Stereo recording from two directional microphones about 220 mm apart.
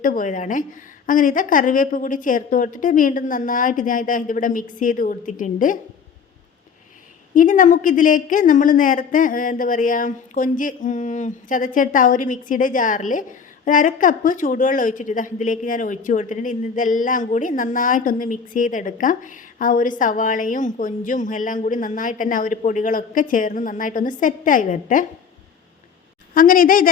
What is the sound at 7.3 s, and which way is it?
A woman's voice, 35° left (ahead or behind).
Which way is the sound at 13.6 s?
35° left (ahead or behind).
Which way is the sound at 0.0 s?
40° left (ahead or behind).